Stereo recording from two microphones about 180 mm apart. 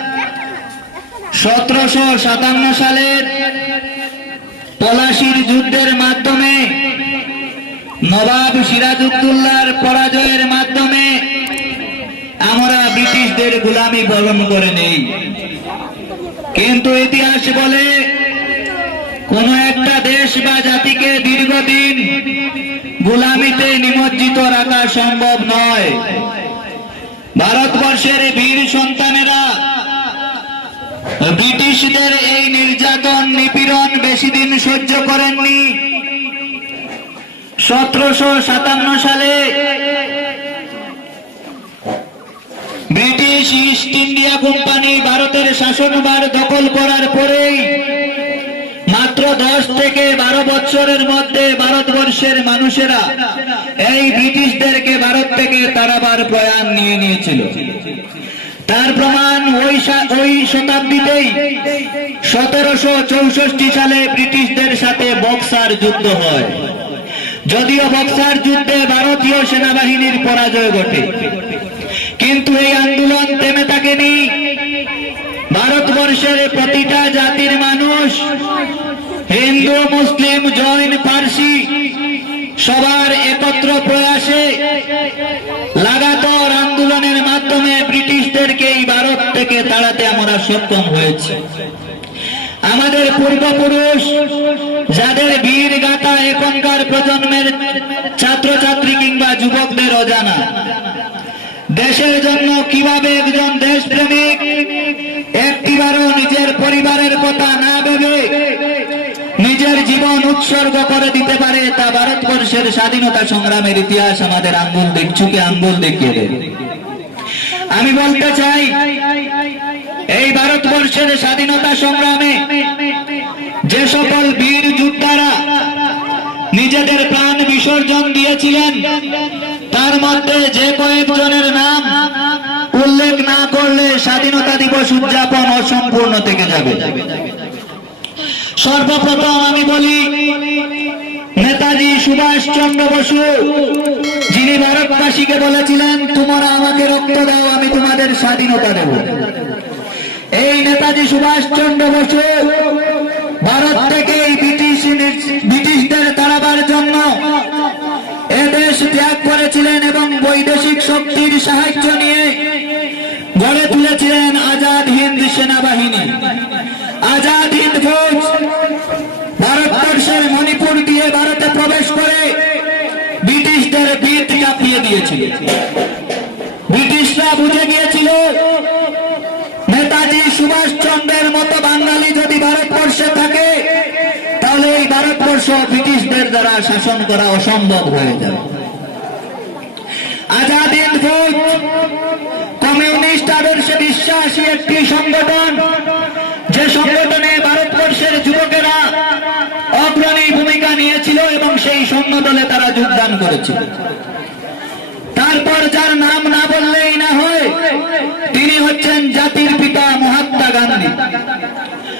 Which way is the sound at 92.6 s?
50° left (ahead or behind).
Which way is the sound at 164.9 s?
60° left (ahead or behind).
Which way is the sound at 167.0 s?
60° left (ahead or behind).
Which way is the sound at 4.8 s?
50° left (ahead or behind).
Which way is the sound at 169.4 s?
55° left (ahead or behind).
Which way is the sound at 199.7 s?
50° left (ahead or behind).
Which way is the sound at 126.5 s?
45° left (ahead or behind).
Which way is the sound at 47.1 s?
50° left (ahead or behind).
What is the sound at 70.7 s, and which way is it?
A man's voice, 50° left (ahead or behind).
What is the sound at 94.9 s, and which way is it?
A man's voice, 50° left (ahead or behind).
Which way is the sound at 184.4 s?
55° left (ahead or behind).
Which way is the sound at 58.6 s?
55° left (ahead or behind).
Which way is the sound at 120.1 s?
50° left (ahead or behind).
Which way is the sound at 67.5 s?
50° left (ahead or behind).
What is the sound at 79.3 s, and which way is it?
A man's voice, 50° left (ahead or behind).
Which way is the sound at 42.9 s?
20° left (ahead or behind).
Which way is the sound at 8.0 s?
60° left (ahead or behind).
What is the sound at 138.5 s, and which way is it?
A man's voice, 35° left (ahead or behind).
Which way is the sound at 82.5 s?
50° left (ahead or behind).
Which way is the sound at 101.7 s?
45° left (ahead or behind).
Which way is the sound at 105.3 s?
50° left (ahead or behind).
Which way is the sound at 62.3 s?
50° left (ahead or behind).